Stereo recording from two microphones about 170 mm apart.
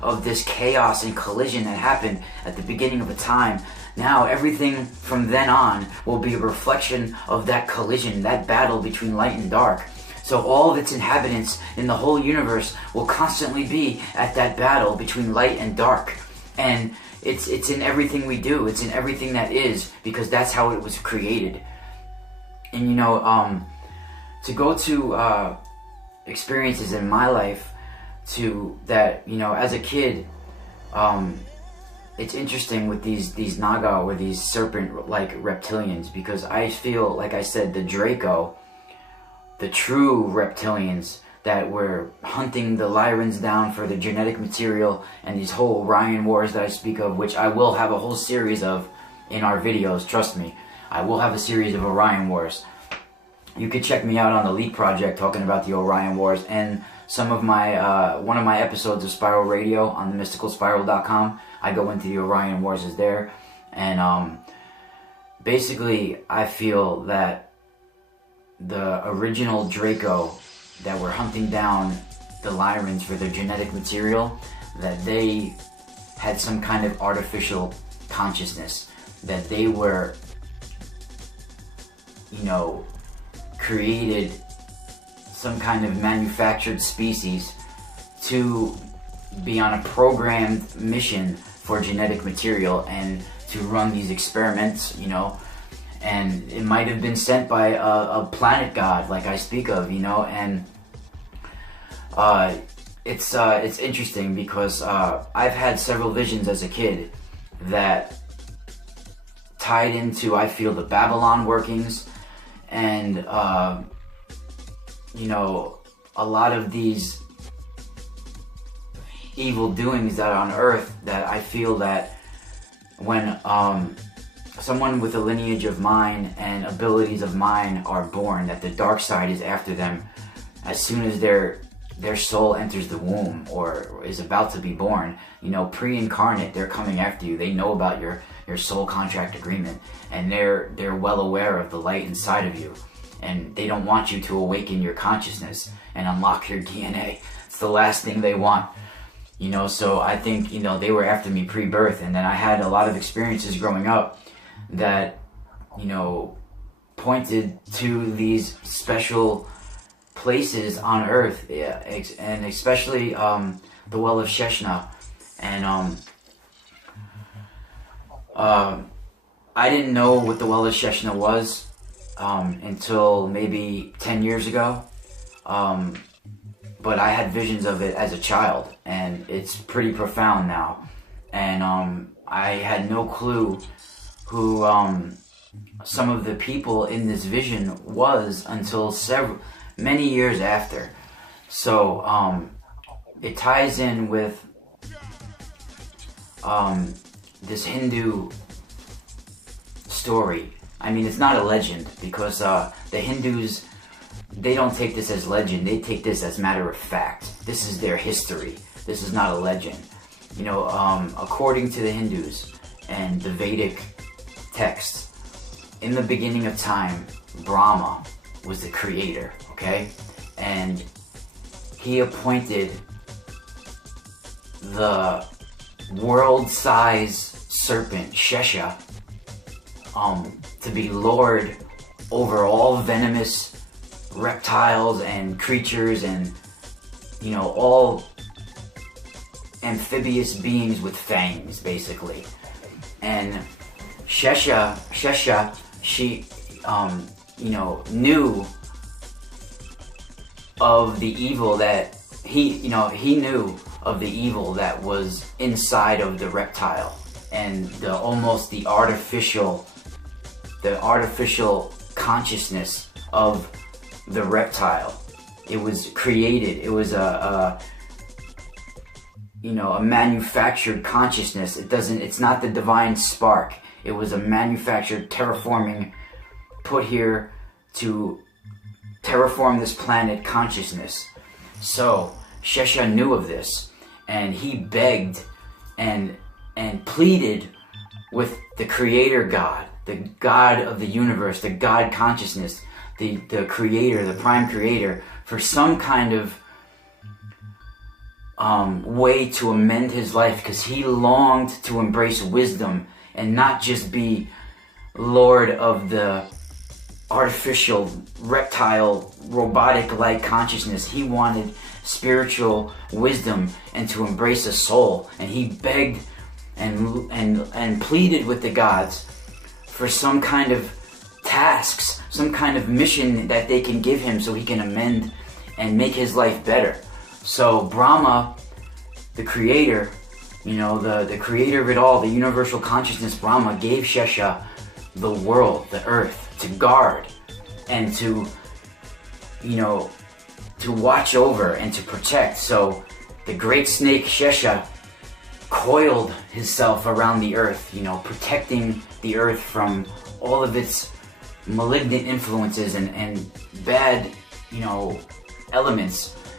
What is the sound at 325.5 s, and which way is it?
Speech, 25° left (ahead or behind).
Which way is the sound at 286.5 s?
25° left (ahead or behind).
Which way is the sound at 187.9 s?
20° left (ahead or behind).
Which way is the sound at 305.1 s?
20° left (ahead or behind).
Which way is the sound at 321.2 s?
25° left (ahead or behind).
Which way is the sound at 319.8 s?
25° left (ahead or behind).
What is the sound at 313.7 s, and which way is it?
Speech, 25° left (ahead or behind).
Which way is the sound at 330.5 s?
20° left (ahead or behind).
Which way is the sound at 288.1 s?
25° left (ahead or behind).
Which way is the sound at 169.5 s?
20° left (ahead or behind).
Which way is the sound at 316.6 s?
20° left (ahead or behind).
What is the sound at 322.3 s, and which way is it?
Speech, 20° left (ahead or behind).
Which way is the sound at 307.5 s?
25° left (ahead or behind).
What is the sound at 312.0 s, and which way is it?
Speech, 20° left (ahead or behind).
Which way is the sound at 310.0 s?
25° left (ahead or behind).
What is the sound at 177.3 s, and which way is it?
Speech, 20° left (ahead or behind).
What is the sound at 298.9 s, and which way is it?
Speech, 25° left (ahead or behind).